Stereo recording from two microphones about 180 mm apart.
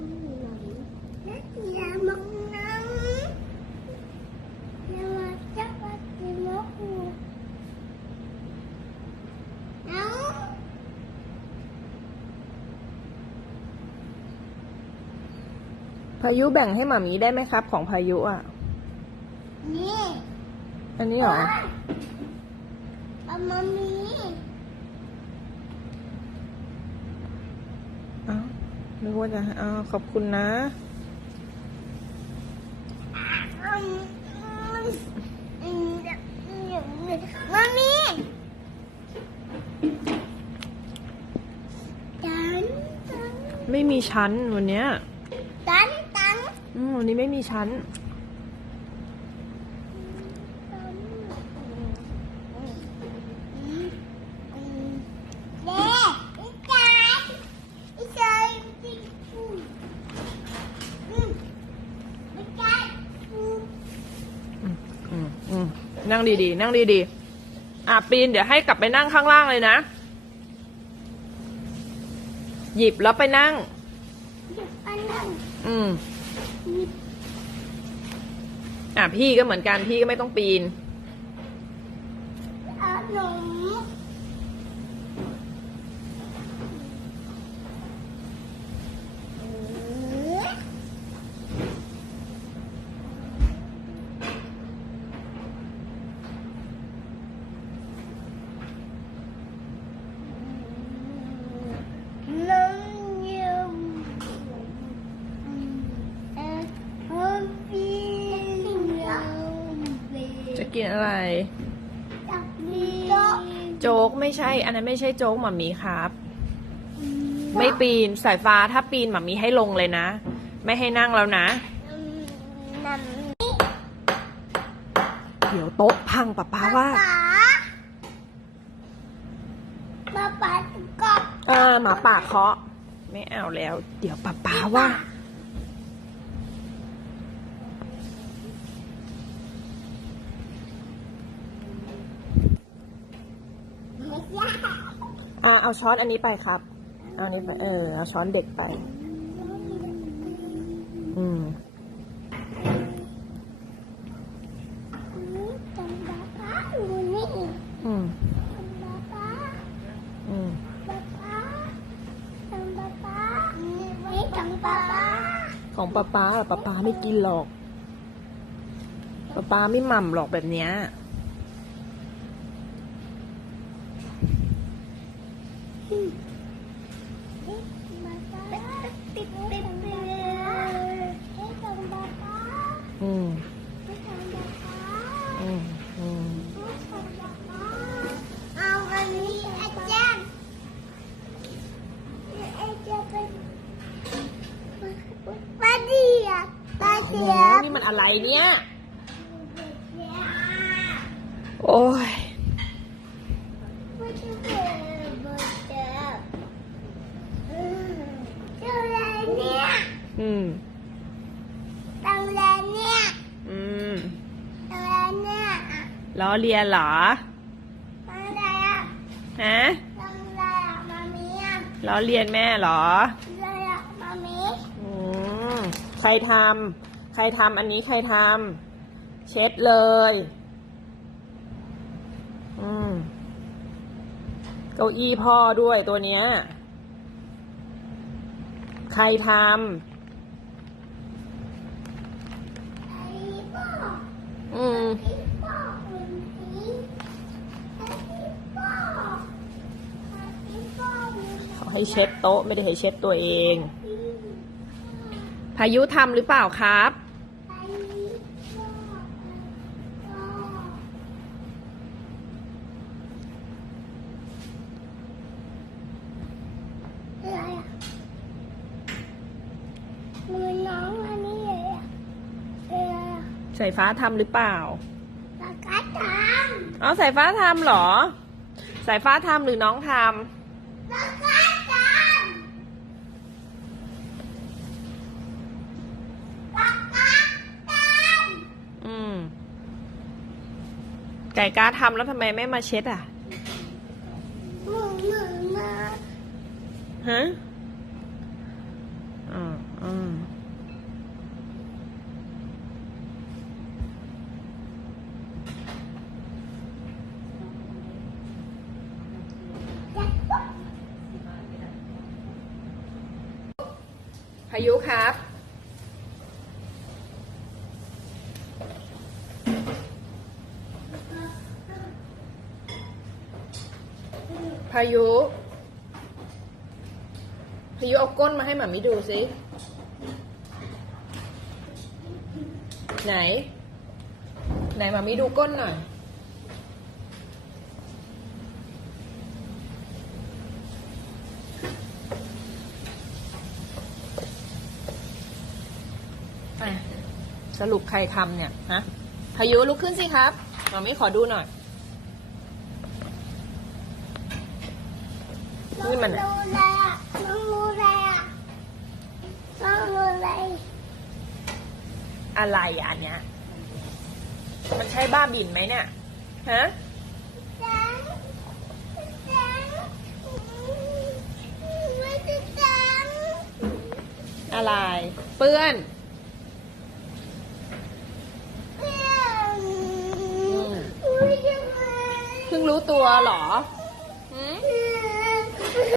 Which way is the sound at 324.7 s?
15° right (ahead or behind).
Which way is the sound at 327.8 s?
25° right (ahead or behind).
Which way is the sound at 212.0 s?
15° right (ahead or behind).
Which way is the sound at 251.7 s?
25° left (ahead or behind).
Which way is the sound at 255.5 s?
5° right (ahead or behind).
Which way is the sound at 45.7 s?
15° right (ahead or behind).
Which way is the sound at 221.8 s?
Centre (ahead or behind).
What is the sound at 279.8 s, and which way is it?
A woman's voice, centre (ahead or behind).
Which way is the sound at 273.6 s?
15° right (ahead or behind).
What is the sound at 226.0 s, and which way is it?
Speech, 25° left (ahead or behind).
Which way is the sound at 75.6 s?
10° right (ahead or behind).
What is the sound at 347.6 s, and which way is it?
A woman's voice, 20° right (ahead or behind).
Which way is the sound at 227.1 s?
25° left (ahead or behind).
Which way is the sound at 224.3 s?
20° right (ahead or behind).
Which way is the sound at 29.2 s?
10° left (ahead or behind).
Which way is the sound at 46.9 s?
10° left (ahead or behind).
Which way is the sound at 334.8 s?
20° right (ahead or behind).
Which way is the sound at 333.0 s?
20° right (ahead or behind).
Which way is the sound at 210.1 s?
5° left (ahead or behind).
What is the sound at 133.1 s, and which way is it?
A woman's voice, centre (ahead or behind).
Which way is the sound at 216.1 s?
5° right (ahead or behind).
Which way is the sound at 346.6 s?
20° right (ahead or behind).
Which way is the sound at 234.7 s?
25° left (ahead or behind).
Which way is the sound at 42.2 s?
20° right (ahead or behind).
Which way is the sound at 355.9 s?
15° right (ahead or behind).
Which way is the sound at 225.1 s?
15° left (ahead or behind).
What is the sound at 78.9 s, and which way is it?
A woman's voice, centre (ahead or behind).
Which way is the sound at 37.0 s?
5° right (ahead or behind).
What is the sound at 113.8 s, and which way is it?
A woman's voice, 10° right (ahead or behind).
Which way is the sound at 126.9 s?
10° right (ahead or behind).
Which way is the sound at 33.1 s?
15° right (ahead or behind).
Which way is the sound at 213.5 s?
10° right (ahead or behind).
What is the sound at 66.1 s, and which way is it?
A woman's voice, 10° left (ahead or behind).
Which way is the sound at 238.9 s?
20° left (ahead or behind).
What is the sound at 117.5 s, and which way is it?
A woman's voice, centre (ahead or behind).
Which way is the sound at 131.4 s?
25° left (ahead or behind).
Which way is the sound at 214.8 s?
10° right (ahead or behind).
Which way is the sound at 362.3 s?
15° right (ahead or behind).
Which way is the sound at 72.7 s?
5° left (ahead or behind).